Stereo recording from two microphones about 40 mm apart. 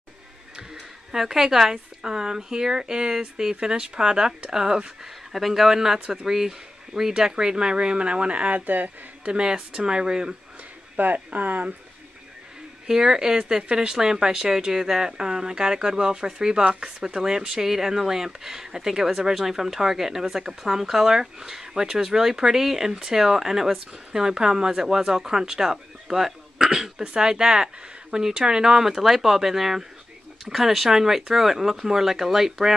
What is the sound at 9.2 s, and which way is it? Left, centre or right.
A woman's voice, right.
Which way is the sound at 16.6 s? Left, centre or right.
Right.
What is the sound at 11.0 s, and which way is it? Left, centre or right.
Speech, right.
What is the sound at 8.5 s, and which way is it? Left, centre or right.
Speech, right.